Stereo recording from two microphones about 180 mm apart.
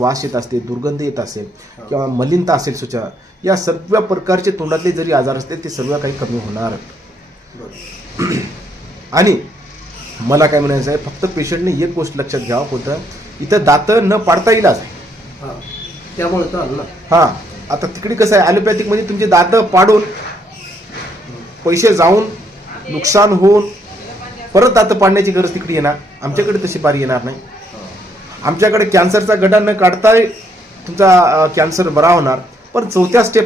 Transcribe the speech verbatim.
वास येत असते, दुर्गंध येत असेल किंवा मलिनता असेल सुचा, या सर्व प्रकारचे तोंडातले जरी आजार असतील ते सर्व काही कमी होणार. आणि मला काय म्हणायचं आहे, फक्त पेशंटने एक गोष्ट लक्षात घ्यावं, होतं इथं दात न पाडता इलाज आहे, त्यामुळे तर ना. हां, आता तिकडे कसं आहे, ॲलोपॅथिक म्हणजे तुमचे दात पाडून पैसे जाऊन नुकसान होऊन परत दात पाडण्याची गरज तिकडे येणार. आमच्याकडे तशी बारी येणार नाही. आमच्याकडे कॅन्सरचा गड्डा न काढता तुमचा कॅन्सर बरा होणार, पण चौथ्या स्टेप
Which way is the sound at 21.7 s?
15° right (ahead or behind).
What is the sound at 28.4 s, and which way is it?
A man's voice, 15° right (ahead or behind).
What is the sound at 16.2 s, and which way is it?
Speech, 15° left (ahead or behind).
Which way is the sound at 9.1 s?
20° right (ahead or behind).